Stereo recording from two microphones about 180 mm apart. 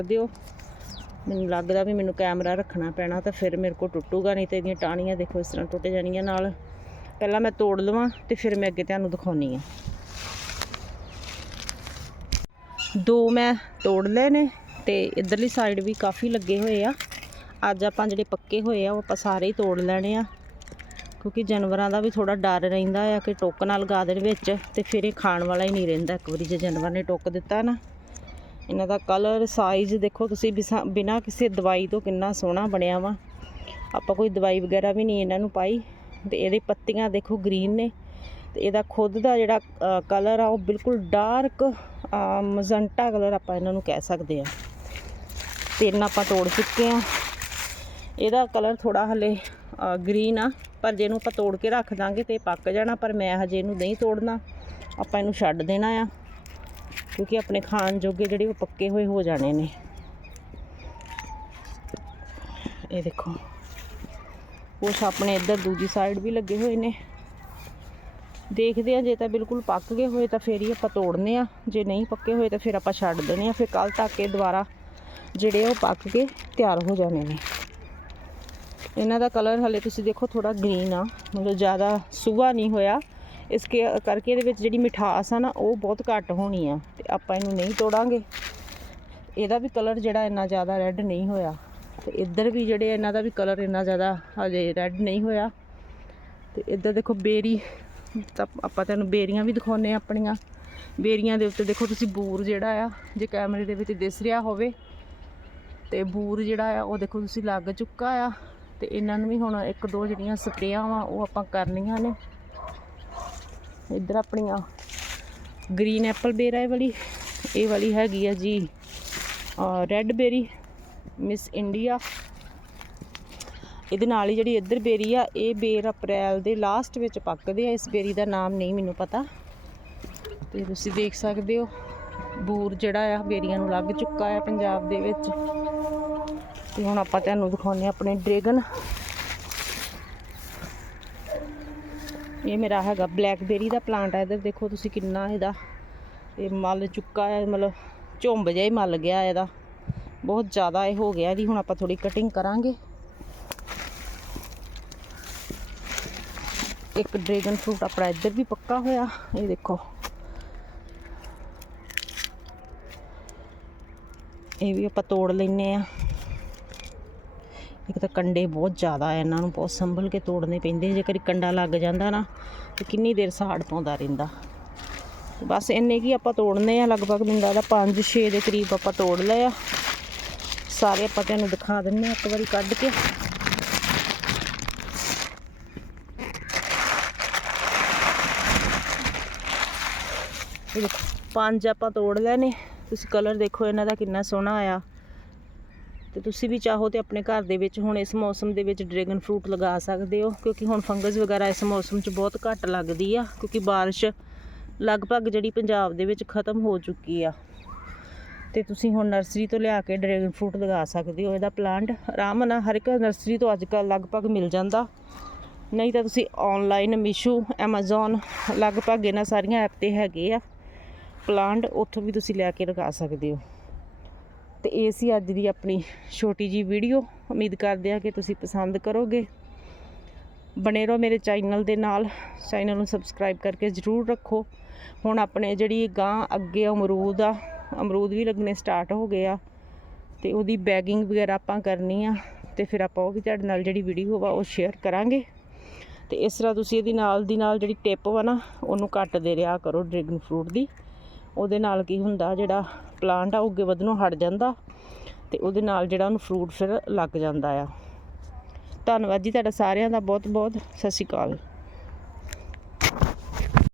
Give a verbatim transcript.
ਦਿਓ। ਮੈਨੂੰ ਲੱਗਦਾ ਵੀ ਮੈਨੂੰ ਕੈਮਰਾ ਰੱਖਣਾ ਪੈਣਾ ਤਾਂ ਫਿਰ ਮੇਰੇ ਕੋਲ ਟੁੱਟੂਗਾ, ਨਹੀਂ ਤਾਂ ਇਹਦੀਆਂ ਟਾਹਣੀਆਂ ਦੇਖੋ ਇਸ ਤਰ੍ਹਾਂ ਟੁੱਟ ਜਾਣੀਆਂ ਨਾਲ। ਪਹਿਲਾਂ ਮੈਂ ਤੋੜ ਲਵਾਂ ਅਤੇ ਫਿਰ ਮੈਂ ਅੱਗੇ ਤੁਹਾਨੂੰ ਦਿਖਾਉਂਦੀ ਹਾਂ। ਦੋ ਮੈਂ ਤੋੜ ਲਏ ਨੇ ਅਤੇ ਇੱਧਰਲੀ ਸਾਈਡ ਵੀ ਕਾਫੀ ਲੱਗੇ ਹੋਏ ਆ। ਅੱਜ ਆਪਾਂ ਜਿਹੜੇ ਪੱਕੇ ਹੋਏ ਆ ਉਹ ਆਪਾਂ ਸਾਰੇ ਹੀ ਤੋੜ ਲੈਣੇ ਆ, ਕਿਉਂਕਿ ਜਾਨਵਰਾਂ ਦਾ ਵੀ ਥੋੜ੍ਹਾ ਡਰ ਰਹਿੰਦਾ ਆ ਕਿ ਟੁੱਕ ਨਾ ਲਗਾ ਦੇਣ ਵਿੱਚ, ਅਤੇ ਫਿਰ ਇਹ ਖਾਣ ਵਾਲਾ ਹੀ ਨਹੀਂ ਰਹਿੰਦਾ। ਇੱਕ ਵਾਰੀ ਜੇ ਜਾਨਵਰ ਨੇ ਟੁੱਕ ਦਿੱਤਾ ਨਾ, ਇਹਨਾਂ ਦਾ ਕਲਰ ਸਾਈਜ਼ ਦੇਖੋ ਤੁਸੀਂ, ਬਿਨਾਂ ਕਿਸੇ ਦਵਾਈ ਤੋਂ ਕਿੰਨਾ ਸੋਹਣਾ ਬਣਿਆ ਵਾ। ਆਪਾਂ ਕੋਈ ਦਵਾਈ ਵਗੈਰਾ ਵੀ ਨਹੀਂ ਇਹਨਾਂ ਨੂੰ ਪਾਈ। ਅਤੇ ਇਹਦੇ ਪੱਤੀਆਂ ਦੇਖੋ ਗ੍ਰੀਨ ਨੇ, ਅਤੇ ਇਹਦਾ ਖੁਦ ਦਾ ਜਿਹੜਾ ਕਲਰ ਆ ਉਹ ਬਿਲਕੁਲ ਡਾਰਕ ਮਜੰਟਾ ਕਲਰ ਆਪਾਂ ਇਹਨਾਂ ਨੂੰ ਕਹਿ ਸਕਦੇ ਹਾਂ। ਤਿੰਨ ਆਪਾਂ ਤੋੜ ਚੁੱਕੇ ਹਾਂ। ਇਹਦਾ ਕਲਰ ਥੋੜ੍ਹਾ ਹਲੇ ਗ੍ਰੀਨ ਆ, ਪਰ ਜੇ ਇਹਨੂੰ ਆਪਾਂ ਤੋੜ ਕੇ ਰੱਖ ਦਾਂਗੇ ਤਾਂ ਪੱਕ ਜਾਣਾ। ਪਰ ਮੈਂ ਹਜੇ ਇਹਨੂੰ ਨਹੀਂ ਤੋੜਨਾ, ਆਪਾਂ ਇਹਨੂੰ ਛੱਡ ਦੇਣਾ ਆ, ਕਿਉਂਕਿ ਆਪਣੇ ਖਾਣ ਜੋਗੇ ਜਿਹੜੇ ਉਹ ਪੱਕੇ ਹੋਏ ਹੋ ਜਾਣੇ ਨੇ। ਇਹ ਦੇਖੋ ਕੁਛ ਆਪਣੇ ਇੱਧਰ ਦੂਜੀ ਸਾਈਡ ਵੀ ਲੱਗੇ ਹੋਏ ਨੇ। ਦੇਖਦੇ ਹਾਂ, ਜੇ ਤਾਂ ਬਿਲਕੁਲ ਪੱਕ ਗਏ ਹੋਏ ਤਾਂ ਫਿਰ ਹੀ ਆਪਾਂ ਤੋੜਨੇ ਆ, ਜੇ ਨਹੀਂ ਪੱਕੇ ਹੋਏ ਤਾਂ ਫਿਰ ਆਪਾਂ ਛੱਡ ਦੇਣੇ ਆ। ਫਿਰ ਕੱਲ੍ਹ ਤੱਕ ਇਹ ਦੁਬਾਰਾ ਜਿਹੜੇ ਉਹ ਪੱਕ ਕੇ ਤਿਆਰ ਹੋ ਜਾਣੇ ਨੇ। ਇਹਨਾਂ ਦਾ ਕਲਰ ਹਲੇ ਤੁਸੀਂ ਦੇਖੋ ਥੋੜ੍ਹਾ ਗ੍ਰੀਨ ਆ, ਮਤਲਬ ਜ਼ਿਆਦਾ ਸੁਬਾ ਨਹੀਂ ਹੋਇਆ, ਇਸ ਕੇ ਕਰਕੇ ਇਹਦੇ ਵਿੱਚ ਜਿਹੜੀ ਮਿਠਾਸ ਆ ਨਾ ਉਹ ਬਹੁਤ ਘੱਟ ਹੋਣੀ ਆ, ਅਤੇ ਆਪਾਂ ਇਹਨੂੰ ਨਹੀਂ ਤੋੜਾਂਗੇ। ਇਹਦਾ ਵੀ ਕਲਰ ਜਿਹੜਾ ਇੰਨਾ ਜ਼ਿਆਦਾ ਰੈੱਡ ਨਹੀਂ ਹੋਇਆ, ਅਤੇ ਇੱਧਰ ਵੀ ਜਿਹੜੇ ਇਹਨਾਂ ਦਾ ਵੀ ਕਲਰ ਇੰਨਾ ਜ਼ਿਆਦਾ ਹਜੇ ਰੈੱਡ ਨਹੀਂ ਹੋਇਆ। ਅਤੇ ਇੱਧਰ ਦੇਖੋ ਬੇਰੀ, ਤਾਂ ਆਪਾਂ ਤੁਹਾਨੂੰ ਬੇਰੀਆਂ ਵੀ ਦਿਖਾਉਂਦੇ ਹਾਂ ਆਪਣੀਆਂ। ਬੇਰੀਆਂ ਦੇ ਉੱਤੇ ਦੇਖੋ ਤੁਸੀਂ ਬੂਰ ਜਿਹੜਾ ਆ, ਜੇ ਕੈਮਰੇ ਦੇ ਵਿੱਚ ਦਿਸ ਰਿਹਾ ਹੋਵੇ, ਅਤੇ ਬੂਰ ਜਿਹੜਾ ਆ ਉਹ ਦੇਖੋ ਤੁਸੀਂ ਲੱਗ ਚੁੱਕਾ ਆ। ਅਤੇ ਇਹਨਾਂ ਨੂੰ ਵੀ ਹੁਣ ਇੱਕ ਦੋ ਜਿਹੜੀਆਂ ਸਪਰੇਆਂ ਵਾ ਉਹ ਆਪਾਂ ਕਰਨੀਆਂ ਨੇ। ਇੱਧਰ ਆਪਣੀਆਂ ਗ੍ਰੀਨ ਐਪਲ ਬੇਰ ਹੈ ਵਾਲੀ, ਇਹ ਵਾਲੀ ਹੈਗੀ ਆ ਜੀ ਰੈੱਡ ਬੇਰੀ ਮਿਸ ਇੰਡੀਆ। ਇਹਦੇ ਨਾਲ ਹੀ ਜਿਹੜੀ ਇੱਧਰ ਬੇਰੀ ਆ, ਇਹ ਬੇਰ ਅਪ੍ਰੈਲ ਦੇ ਲਾਸਟ ਵਿੱਚ ਪੱਕਦੇ ਆ। ਇਸ ਬੇਰੀ ਦਾ ਨਾਮ ਨਹੀਂ ਮੈਨੂੰ ਪਤਾ, ਅਤੇ ਤੁਸੀਂ ਦੇਖ ਸਕਦੇ ਹੋ ਬੂਰ ਜਿਹੜਾ ਆ ਬੇਰੀਆਂ ਨੂੰ ਲੱਗ ਚੁੱਕਾ ਆ ਪੰਜਾਬ ਦੇ ਵਿੱਚ। ਅਤੇ ਹੁਣ ਆਪਾਂ ਤੁਹਾਨੂੰ ਦਿਖਾਉਂਦੇ ਆਪਣੇ ਡਰੈਗਨ। ਇਹ ਮੇਰਾ ਹੈਗਾ ਬਲੈਕਬੇਰੀ ਦਾ ਪਲਾਂਟ ਹੈ। ਇੱਧਰ ਦੇਖੋ ਤੁਸੀਂ ਕਿੰਨਾ ਇਹਦਾ ਇਹ ਮੱਲ ਚੁੱਕਾ ਹੈ, ਮਤਲਬ ਝੁੰਬ ਜਿਹਾ ਹੀ ਮੱਲ ਗਿਆ ਇਹਦਾ, ਬਹੁਤ ਜ਼ਿਆਦਾ ਇਹ ਹੋ ਗਿਆ। ਇਹਦੀ ਹੁਣ ਆਪਾਂ ਥੋੜ੍ਹੀ ਕਟਿੰਗ ਕਰਾਂਗੇ। ਇੱਕ ਡਰੈਗਨ ਫਰੂਟ ਆਪਣਾ ਇੱਧਰ ਵੀ ਪੱਕਾ ਹੋਇਆ, ਇਹ ਦੇਖੋ ਇਹ ਵੀ ਆਪਾਂ ਤੋੜ ਲੈਂਦੇ ਹਾਂ। ਇੱਕ ਤਾਂ ਕੰਡੇ ਬਹੁਤ ਜ਼ਿਆਦਾ ਆ, ਇਹਨਾਂ ਨੂੰ ਬਹੁਤ ਸੰਭਲ ਕੇ ਤੋੜਨੇ ਪੈਂਦੇ। ਜੇਕਰ ਕੰਡਾ ਲੱਗ ਜਾਂਦਾ ਨਾ ਤਾਂ ਕਿੰਨੀ ਦੇਰ ਸਾੜ ਪਾਉਂਦਾ ਰਹਿੰਦਾ। ਬਸ ਇੰਨੇ ਕੀ ਆਪਾਂ ਤੋੜਨੇ ਆ, ਲਗਭਗ ਮੈਨੂੰ ਲੱਗਦਾ ਪੰਜ ਛੇ ਦੇ ਕਰੀਬ ਆਪਾਂ ਤੋੜ ਲਏ ਆ ਸਾਰੇ। ਆਪਾਂ ਤੁਹਾਨੂੰ ਦਿਖਾ ਦਿੰਦੇ ਹਾਂ ਇੱਕ ਵਾਰੀ ਕੱਢ ਕੇ। ਇਹ ਦੇਖੋ ਪੰਜ ਆਪਾਂ ਤੋੜ ਲਏ ਨੇ। ਤੁਸੀਂ ਕਲਰ ਦੇਖੋ ਇਹਨਾਂ ਦਾ ਕਿੰਨਾ ਸੋਹਣਾ ਆਇਆ। ਅਤੇ ਤੁਸੀਂ ਵੀ ਚਾਹੋ ਤਾਂ ਆਪਣੇ ਘਰ ਦੇ ਵਿੱਚ ਹੁਣ ਇਸ ਮੌਸਮ ਦੇ ਵਿੱਚ ਡਰੈਗਨ ਫਰੂਟ ਲਗਾ ਸਕਦੇ ਹੋ, ਕਿਉਂਕਿ ਹੁਣ ਫੰਗਸ ਵਗੈਰਾ ਇਸ ਮੌਸਮ 'ਚ ਬਹੁਤ ਘੱਟ ਲੱਗਦੀ ਆ, ਕਿਉਂਕਿ ਬਾਰਿਸ਼ ਲਗਭਗ ਜਿਹੜੀ ਪੰਜਾਬ ਦੇ ਵਿੱਚ ਖ਼ਤਮ ਹੋ ਚੁੱਕੀ ਆ। ਅਤੇ ਤੁਸੀਂ ਹੁਣ ਨਰਸਰੀ ਤੋਂ ਲਿਆ ਕੇ ਡਰੈਗਨ ਫਰੂਟ ਲਗਾ ਸਕਦੇ ਹੋ। ਇਹਦਾ ਪਲਾਂਟ ਆਰਾਮ ਨਾਲ ਹਰ ਇੱਕ ਨਰਸਰੀ ਤੋਂ ਅੱਜ ਕੱਲ੍ਹ ਲਗਭਗ ਮਿਲ ਜਾਂਦਾ, ਨਹੀਂ ਤਾਂ ਤੁਸੀਂ ਔਨਲਾਈਨ ਮੀਸ਼ੋ, ਐਮਾਜ਼ੋਨ, ਲਗਭਗ ਇਹਨਾਂ ਸਾਰੀਆਂ ਐਪ 'ਤੇ ਹੈਗੇ ਆ ਪਲਾਂਟ, ਉੱਥੋਂ ਵੀ ਤੁਸੀਂ ਲੈ ਕੇ ਲਗਾ ਸਕਦੇ ਹੋ। ਅਤੇ ਇਹ ਸੀ ਅੱਜ ਦੀ ਆਪਣੀ ਛੋਟੀ ਜਿਹੀ ਵੀਡੀਓ। ਉਮੀਦ ਕਰਦੇ ਹਾਂ ਕਿ ਤੁਸੀਂ ਪਸੰਦ ਕਰੋਗੇ। ਬਣੇ ਰਹੋ ਮੇਰੇ ਚੈਨਲ ਦੇ ਨਾਲ, ਚੈਨਲ ਨੂੰ ਸਬਸਕ੍ਰਾਈਬ ਕਰਕੇ ਜ਼ਰੂਰ ਰੱਖੋ। ਹੁਣ ਆਪਣੇ ਜਿਹੜੀ ਗਾਂ ਅੱਗੇ ਅਮਰੂਦ ਆ, ਅਮਰੂਦ ਵੀ ਲੱਗਣੇ ਸਟਾਰਟ ਹੋ ਗਏ ਆ, ਅਤੇ ਉਹਦੀ ਬੈਗਿੰਗ ਵਗੈਰਾ ਆਪਾਂ ਕਰਨੀ ਆ, ਅਤੇ ਫਿਰ ਆਪਾਂ ਉਹ ਵੀ ਤੁਹਾਡੇ ਨਾਲ ਜਿਹੜੀ ਵੀਡੀਓ ਵਾ ਉਹ ਸ਼ੇਅਰ ਕਰਾਂਗੇ। ਅਤੇ ਇਸ ਤਰ੍ਹਾਂ ਤੁਸੀਂ ਇਹਦੀ ਨਾਲ ਦੀ ਨਾਲ ਜਿਹੜੀ ਟਿਪ ਵਾ ਨਾ ਉਹਨੂੰ ਕੱਟਦੇ ਰਿਹਾ ਕਰੋ ਡਰੈਗਨ ਫਰੂਟ ਦੀ। ਉਹਦੇ ਨਾਲ ਕੀ ਹੁੰਦਾ, ਜਿਹੜਾ ਪਲਾਂਟ ਆ ਉਹ ਅੱਗੇ ਵਧਣੋਂ ਹਟ ਜਾਂਦਾ, ਅਤੇ ਉਹਦੇ ਨਾਲ ਜਿਹੜਾ ਉਹਨੂੰ ਫਰੂਟ ਫਿਰ ਲੱਗ ਜਾਂਦਾ ਆ। ਧੰਨਵਾਦ ਜੀ ਤੁਹਾਡਾ ਸਾਰਿਆਂ ਦਾ ਬਹੁਤ ਬਹੁਤ। ਸਤਿ ਸ਼੍ਰੀ ਅਕਾਲ।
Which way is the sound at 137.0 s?
Centre (ahead or behind).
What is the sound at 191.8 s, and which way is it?
Speech, 5° right (ahead or behind).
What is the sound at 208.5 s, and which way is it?
Speech, 5° left (ahead or behind).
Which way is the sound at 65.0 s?
5° right (ahead or behind).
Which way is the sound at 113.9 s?
20° left (ahead or behind).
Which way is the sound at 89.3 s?
10° left (ahead or behind).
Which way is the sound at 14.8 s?
Centre (ahead or behind).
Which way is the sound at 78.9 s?
10° left (ahead or behind).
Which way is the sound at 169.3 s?
10° right (ahead or behind).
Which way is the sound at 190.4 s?
10° left (ahead or behind).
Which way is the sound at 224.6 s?
10° left (ahead or behind).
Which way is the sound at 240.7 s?
Centre (ahead or behind).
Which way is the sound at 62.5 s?
5° left (ahead or behind).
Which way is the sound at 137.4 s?
10° left (ahead or behind).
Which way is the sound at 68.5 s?
5° right (ahead or behind).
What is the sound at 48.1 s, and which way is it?
Speech, 5° left (ahead or behind).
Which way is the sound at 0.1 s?
Centre (ahead or behind).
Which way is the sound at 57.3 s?
5° left (ahead or behind).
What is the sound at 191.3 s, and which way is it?
Speech, centre (ahead or behind).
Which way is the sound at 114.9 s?
Centre (ahead or behind).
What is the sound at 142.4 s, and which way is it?
Speech, centre (ahead or behind).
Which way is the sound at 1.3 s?
5° left (ahead or behind).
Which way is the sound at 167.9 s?
Centre (ahead or behind).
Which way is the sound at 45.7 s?
5° left (ahead or behind).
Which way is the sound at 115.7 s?
Centre (ahead or behind).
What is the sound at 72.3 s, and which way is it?
Speech, 10° right (ahead or behind).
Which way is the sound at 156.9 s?
10° right (ahead or behind).